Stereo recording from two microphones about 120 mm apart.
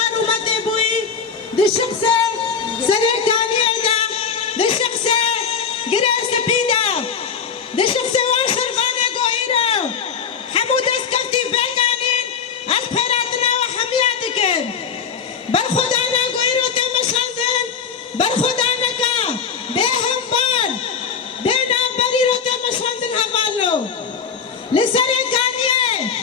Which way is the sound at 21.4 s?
50° left (ahead or behind).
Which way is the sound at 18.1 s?
45° left (ahead or behind).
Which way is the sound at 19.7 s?
50° left (ahead or behind).